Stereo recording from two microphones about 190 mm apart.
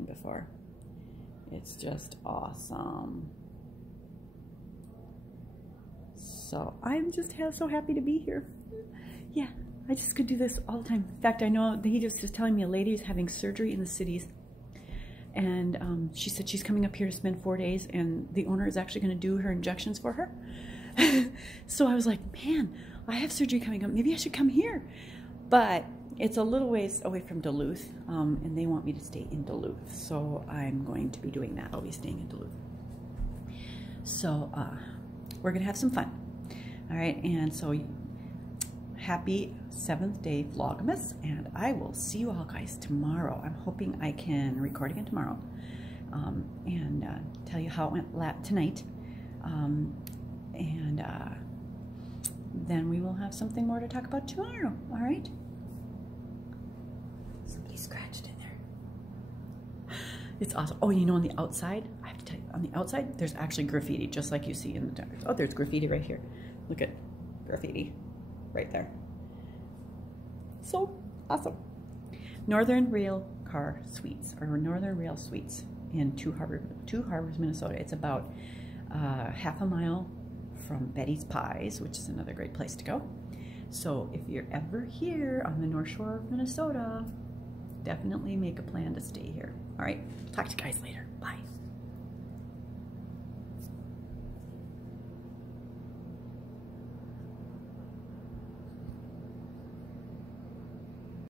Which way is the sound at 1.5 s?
25° left (ahead or behind).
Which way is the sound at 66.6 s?
50° left (ahead or behind).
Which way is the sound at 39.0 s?
5° left (ahead or behind).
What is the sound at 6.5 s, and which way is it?
A woman's voice, 15° left (ahead or behind).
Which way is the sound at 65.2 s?
10° left (ahead or behind).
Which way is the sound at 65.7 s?
30° left (ahead or behind).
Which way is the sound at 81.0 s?
5° left (ahead or behind).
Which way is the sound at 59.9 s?
Centre (ahead or behind).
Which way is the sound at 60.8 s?
Centre (ahead or behind).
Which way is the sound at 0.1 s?
35° left (ahead or behind).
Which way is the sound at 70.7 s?
Centre (ahead or behind).